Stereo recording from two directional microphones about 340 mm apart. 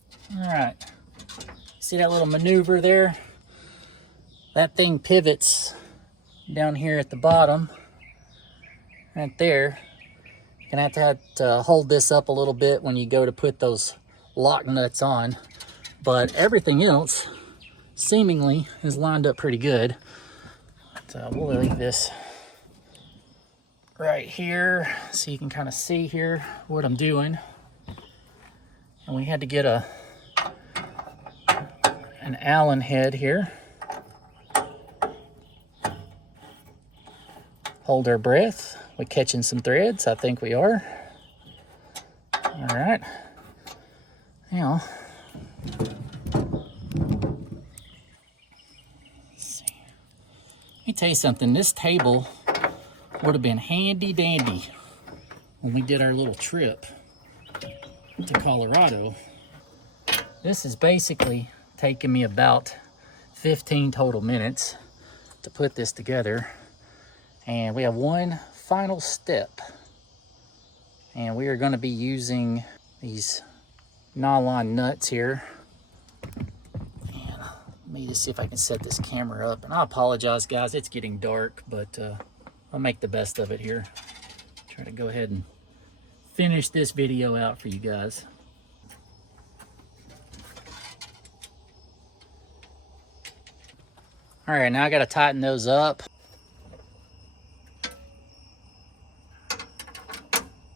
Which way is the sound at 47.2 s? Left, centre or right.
Left.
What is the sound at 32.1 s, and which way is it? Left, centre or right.
Speech, centre.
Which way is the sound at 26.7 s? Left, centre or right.
Left.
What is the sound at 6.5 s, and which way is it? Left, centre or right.
Speech, centre.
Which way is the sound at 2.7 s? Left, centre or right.
Centre.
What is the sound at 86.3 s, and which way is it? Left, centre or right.
Speech, right.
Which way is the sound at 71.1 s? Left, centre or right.
Centre.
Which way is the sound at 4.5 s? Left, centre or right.
Centre.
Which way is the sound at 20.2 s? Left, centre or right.
Centre.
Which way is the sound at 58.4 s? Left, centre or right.
Right.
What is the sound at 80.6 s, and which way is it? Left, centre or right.
Speech, centre.